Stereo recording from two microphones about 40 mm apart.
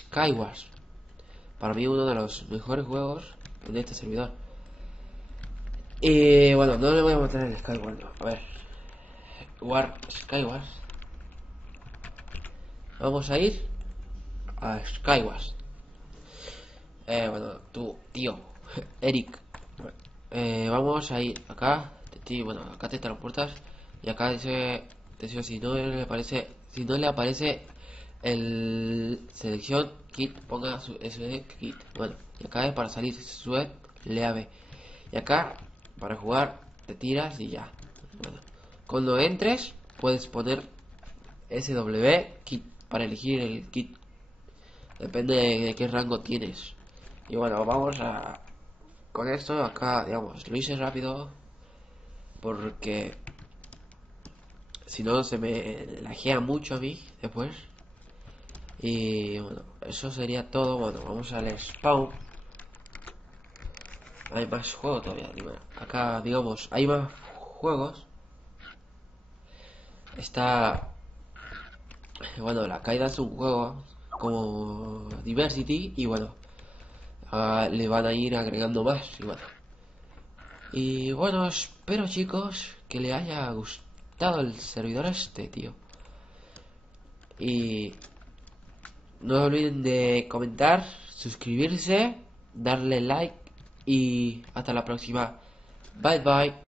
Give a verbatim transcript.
Skywars. Para mí uno de los mejores juegos de este servidor. Y bueno, no le voy a meter en Skywars, no. A ver. War Skywars. Vamos a ir a Skywars. Eh, bueno, tú, tío, Eric. Eh, vamos a ir acá. Tío, bueno, acá te transportas. Y acá dice, dice si no le aparece, si no le aparece el selección kit, ponga su ese kit. Bueno, y acá es para salir, sweat, leave. Y acá para jugar te tiras y ya. Bueno, cuando entres puedes poner S W kit para elegir el kit. Depende de, de qué rango tienes. Y bueno, vamos a con esto acá, digamos, lo hice rápido porque si no se me lagea mucho a mí después. Y bueno, eso sería todo. Bueno, vamos al spawn. Hay más juegos todavía. Acá, digamos, hay más juegos. Está, bueno, la caída es un juego como Diversity. Y bueno, uh, le van a ir agregando más. Y bueno, y bueno, espero, chicos, que le haya gustado el servidor este, tío. Y no olviden de comentar, suscribirse, darle like y hasta la próxima. Bye bye.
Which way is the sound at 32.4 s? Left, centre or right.
Right.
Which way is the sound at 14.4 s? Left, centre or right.
Right.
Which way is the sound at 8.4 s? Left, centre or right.
Right.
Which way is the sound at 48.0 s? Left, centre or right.
Right.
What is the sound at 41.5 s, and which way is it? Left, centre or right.
Speech, right.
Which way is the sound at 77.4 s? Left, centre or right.
Right.